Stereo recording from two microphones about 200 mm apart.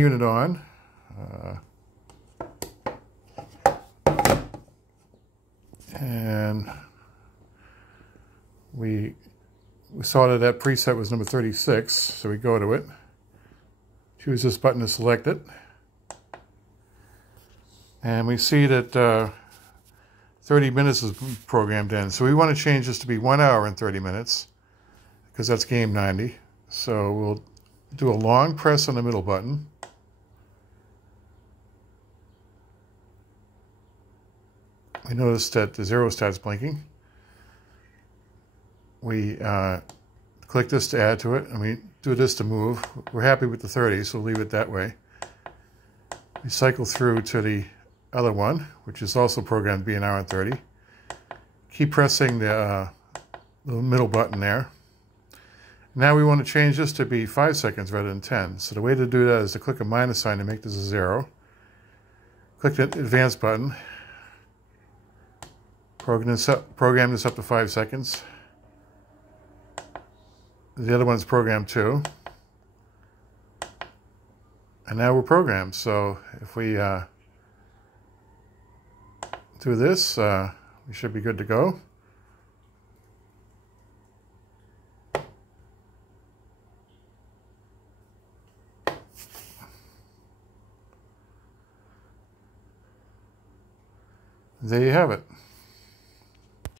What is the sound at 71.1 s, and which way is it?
Speech, 15° left (ahead or behind).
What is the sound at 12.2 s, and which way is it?
Speech, 5° left (ahead or behind).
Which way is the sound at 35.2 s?
15° left (ahead or behind).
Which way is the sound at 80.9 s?
15° left (ahead or behind).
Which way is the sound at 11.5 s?
10° right (ahead or behind).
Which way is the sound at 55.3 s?
15° left (ahead or behind).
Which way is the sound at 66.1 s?
15° left (ahead or behind).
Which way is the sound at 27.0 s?
30° right (ahead or behind).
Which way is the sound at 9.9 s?
10° left (ahead or behind).